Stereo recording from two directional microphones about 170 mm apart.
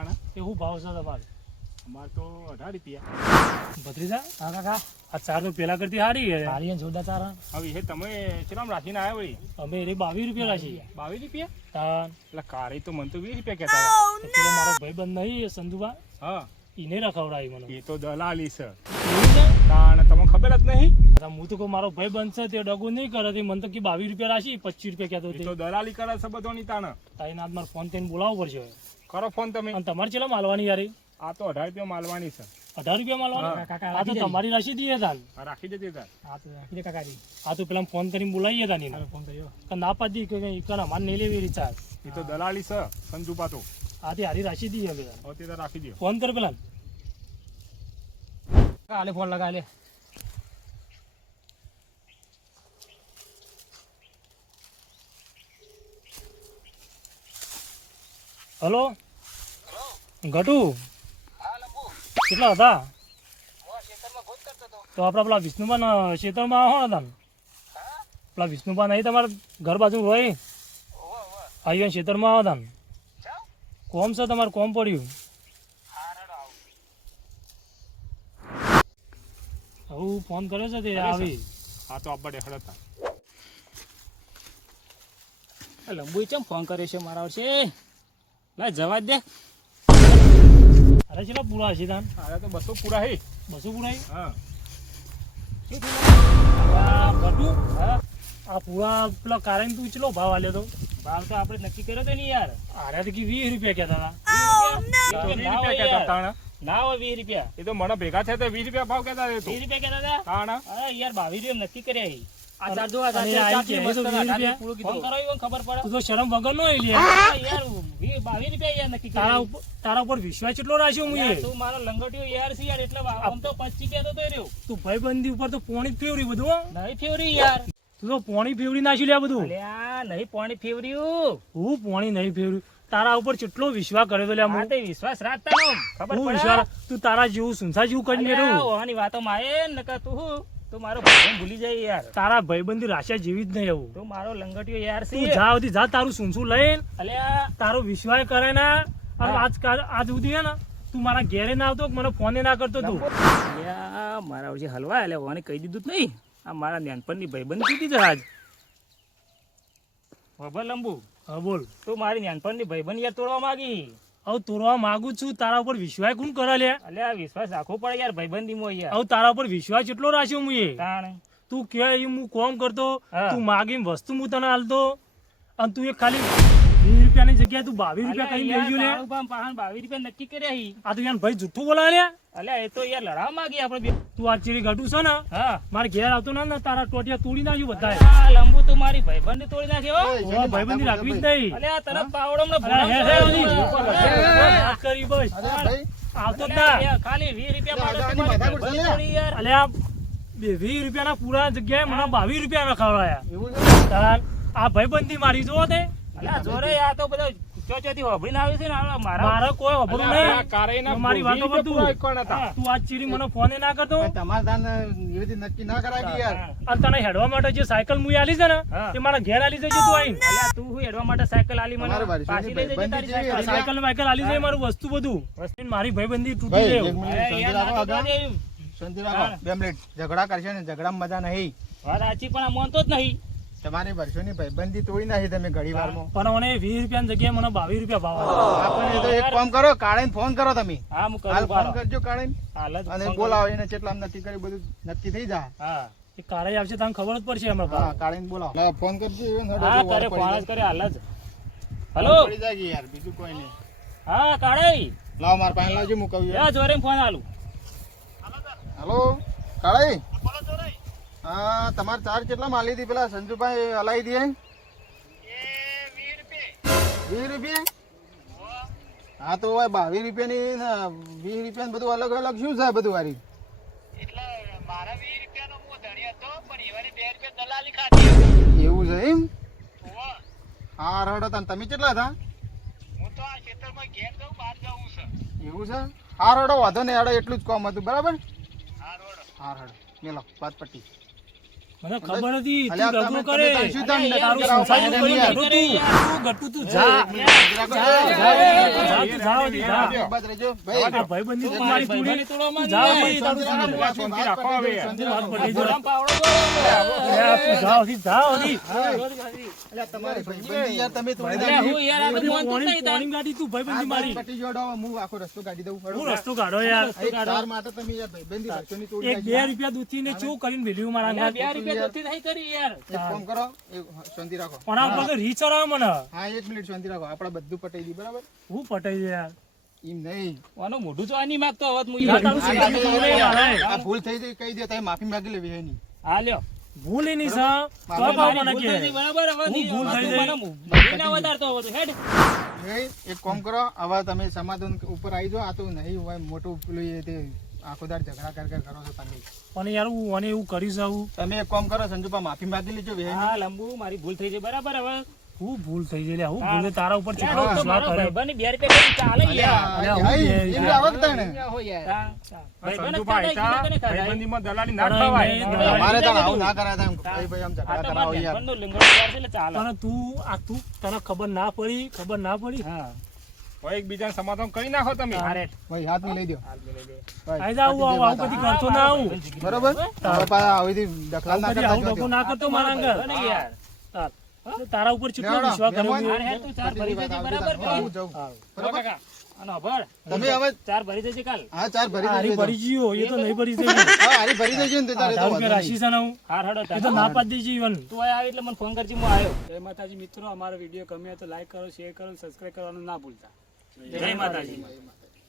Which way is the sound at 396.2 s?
35° right (ahead or behind).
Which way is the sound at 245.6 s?
30° right (ahead or behind).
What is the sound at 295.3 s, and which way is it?
Speech, 35° right (ahead or behind).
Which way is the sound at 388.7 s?
40° right (ahead or behind).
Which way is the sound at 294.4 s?
15° left (ahead or behind).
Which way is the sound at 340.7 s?
Centre (ahead or behind).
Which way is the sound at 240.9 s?
30° right (ahead or behind).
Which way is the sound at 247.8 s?
20° left (ahead or behind).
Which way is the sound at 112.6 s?
15° right (ahead or behind).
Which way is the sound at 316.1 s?
15° left (ahead or behind).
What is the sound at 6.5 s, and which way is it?
Speech, 30° right (ahead or behind).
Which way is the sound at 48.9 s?
30° right (ahead or behind).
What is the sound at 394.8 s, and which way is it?
Speech, 25° left (ahead or behind).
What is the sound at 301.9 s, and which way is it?
Speech, 35° right (ahead or behind).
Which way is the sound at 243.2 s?
15° left (ahead or behind).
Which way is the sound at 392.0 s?
20° right (ahead or behind).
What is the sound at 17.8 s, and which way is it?
Speech, centre (ahead or behind).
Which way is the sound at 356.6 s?
10° right (ahead or behind).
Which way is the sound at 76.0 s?
25° right (ahead or behind).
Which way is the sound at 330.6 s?
30° right (ahead or behind).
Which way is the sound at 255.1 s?
45° left (ahead or behind).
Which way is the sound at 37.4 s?
35° right (ahead or behind).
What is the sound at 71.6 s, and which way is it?
Speech, 35° right (ahead or behind).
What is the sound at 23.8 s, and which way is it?
Speech, 35° right (ahead or behind).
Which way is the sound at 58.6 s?
25° right (ahead or behind).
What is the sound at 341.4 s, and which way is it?
Speech, 35° right (ahead or behind).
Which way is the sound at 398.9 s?
Centre (ahead or behind).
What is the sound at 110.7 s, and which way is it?
Speech, 35° right (ahead or behind).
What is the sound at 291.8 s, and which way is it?
Speech, 25° right (ahead or behind).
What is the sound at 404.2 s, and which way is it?
A man's voice, 10° right (ahead or behind).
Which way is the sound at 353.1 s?
25° right (ahead or behind).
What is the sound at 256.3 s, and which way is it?
Speech, 35° right (ahead or behind).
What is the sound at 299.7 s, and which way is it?
Music, centre (ahead or behind).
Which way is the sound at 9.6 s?
30° right (ahead or behind).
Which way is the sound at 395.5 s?
25° right (ahead or behind).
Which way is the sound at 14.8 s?
30° right (ahead or behind).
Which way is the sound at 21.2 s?
20° right (ahead or behind).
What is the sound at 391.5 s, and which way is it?
Speech, 15° left (ahead or behind).